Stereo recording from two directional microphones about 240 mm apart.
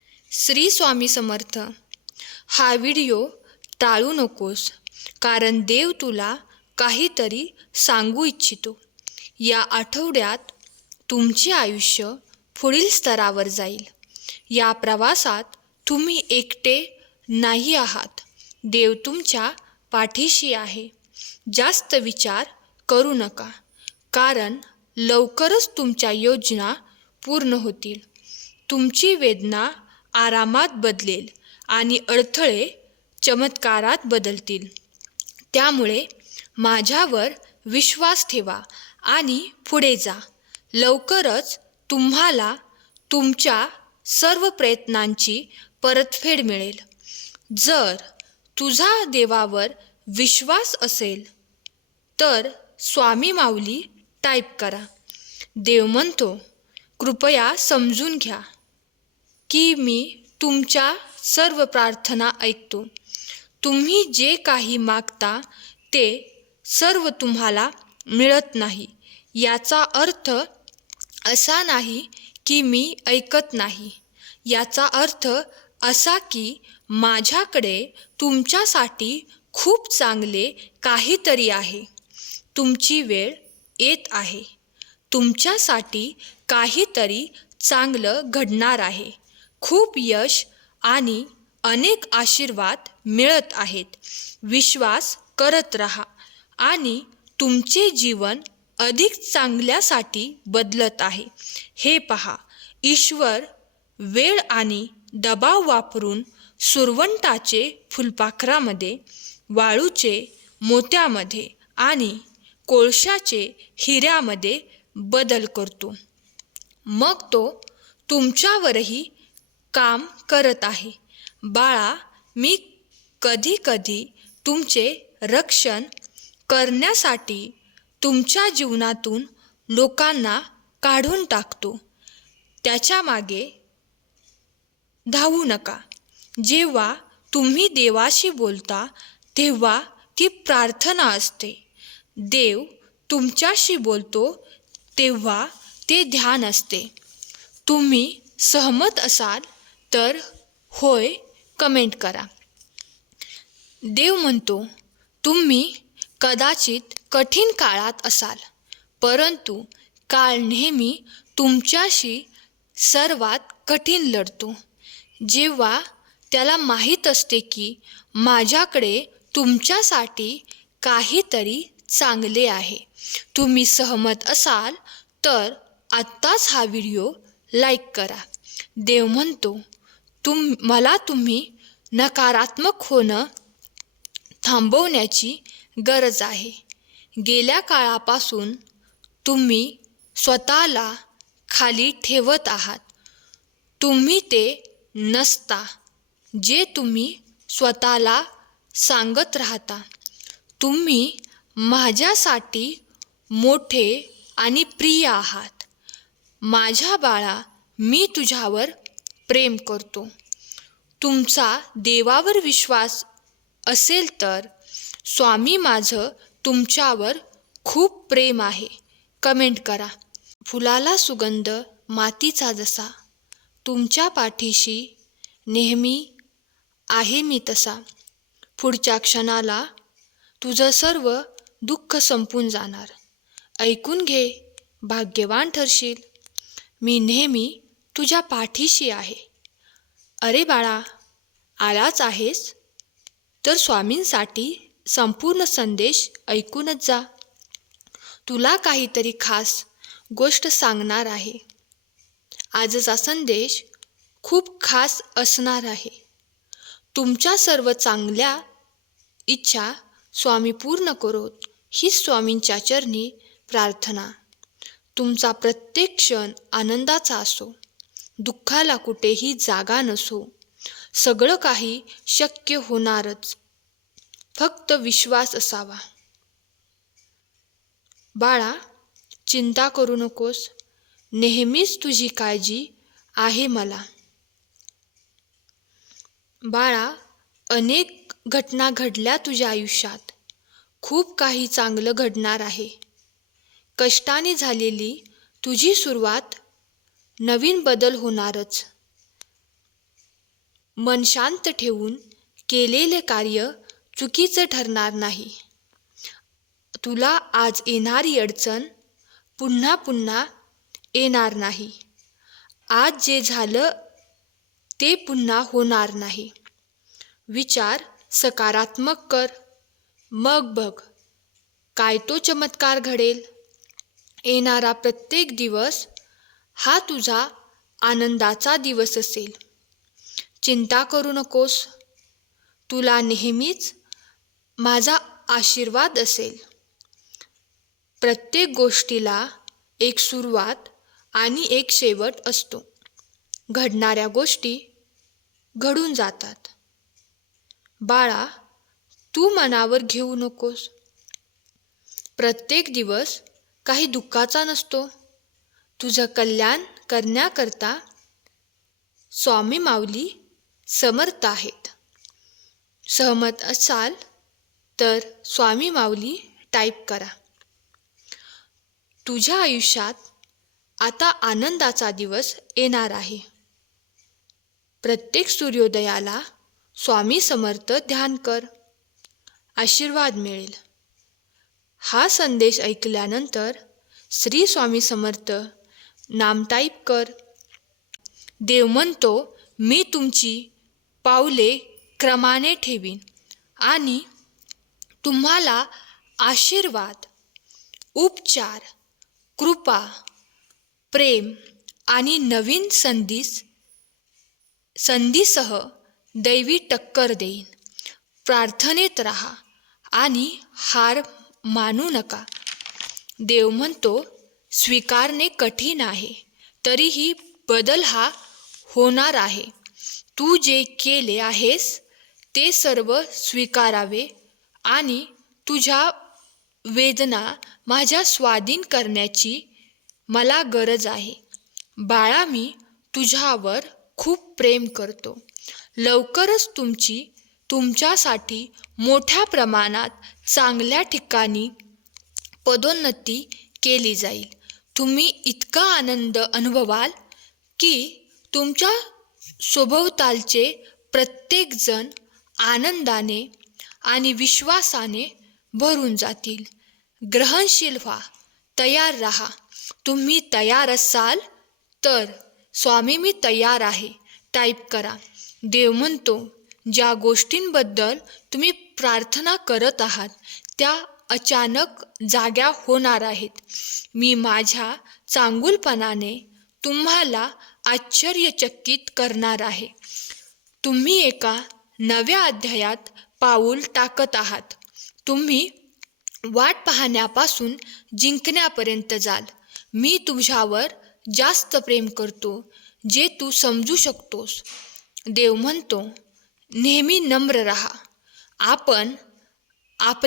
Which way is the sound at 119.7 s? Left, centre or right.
Left.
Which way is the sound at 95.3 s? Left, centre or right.
Left.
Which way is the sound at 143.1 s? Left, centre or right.
Left.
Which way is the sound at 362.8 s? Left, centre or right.
Left.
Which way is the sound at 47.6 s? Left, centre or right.
Left.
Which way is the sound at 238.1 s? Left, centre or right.
Left.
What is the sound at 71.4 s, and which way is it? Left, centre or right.
A woman's voice, left.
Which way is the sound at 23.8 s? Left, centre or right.
Left.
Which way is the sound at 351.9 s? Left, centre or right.
Left.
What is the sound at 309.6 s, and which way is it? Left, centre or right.
A woman's voice, left.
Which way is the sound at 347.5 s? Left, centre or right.
Left.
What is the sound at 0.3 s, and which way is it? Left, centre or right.
A woman's voice, left.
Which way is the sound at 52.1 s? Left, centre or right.
Left.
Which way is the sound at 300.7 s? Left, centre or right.
Left.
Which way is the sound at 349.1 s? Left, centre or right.
Left.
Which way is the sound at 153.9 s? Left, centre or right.
Left.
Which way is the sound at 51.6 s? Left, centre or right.
Left.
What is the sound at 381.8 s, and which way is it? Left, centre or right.
A woman's voice, left.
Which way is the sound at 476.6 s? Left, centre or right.
Left.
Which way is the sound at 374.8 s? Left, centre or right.
Left.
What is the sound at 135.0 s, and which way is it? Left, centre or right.
A woman's voice, left.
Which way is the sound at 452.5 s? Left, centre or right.
Left.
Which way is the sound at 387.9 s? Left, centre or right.
Left.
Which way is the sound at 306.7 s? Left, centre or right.
Left.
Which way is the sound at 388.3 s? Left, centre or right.
Left.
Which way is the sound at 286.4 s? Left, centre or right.
Left.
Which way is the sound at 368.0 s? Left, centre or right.
Left.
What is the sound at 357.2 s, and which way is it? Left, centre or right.
A woman's voice, left.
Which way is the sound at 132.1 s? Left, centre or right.
Left.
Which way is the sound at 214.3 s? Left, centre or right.
Left.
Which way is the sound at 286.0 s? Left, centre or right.
Left.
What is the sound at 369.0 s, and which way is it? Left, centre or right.
A woman's voice, left.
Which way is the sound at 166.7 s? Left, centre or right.
Left.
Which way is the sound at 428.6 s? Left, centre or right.
Left.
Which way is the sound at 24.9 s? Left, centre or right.
Left.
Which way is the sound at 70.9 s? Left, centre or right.
Left.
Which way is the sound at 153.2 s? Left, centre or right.
Left.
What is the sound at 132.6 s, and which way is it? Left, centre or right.
A woman's voice, left.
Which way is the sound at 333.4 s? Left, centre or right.
Left.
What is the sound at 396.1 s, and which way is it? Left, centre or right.
A woman's voice, left.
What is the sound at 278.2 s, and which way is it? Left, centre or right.
A woman's voice, left.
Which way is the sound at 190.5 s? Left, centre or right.
Left.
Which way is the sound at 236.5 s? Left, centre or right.
Left.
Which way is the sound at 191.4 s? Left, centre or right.
Left.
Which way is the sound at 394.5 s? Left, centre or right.
Left.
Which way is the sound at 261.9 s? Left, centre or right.
Left.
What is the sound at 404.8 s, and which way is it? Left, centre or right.
A woman's voice, left.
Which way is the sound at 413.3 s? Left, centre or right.
Left.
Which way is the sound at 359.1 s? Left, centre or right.
Left.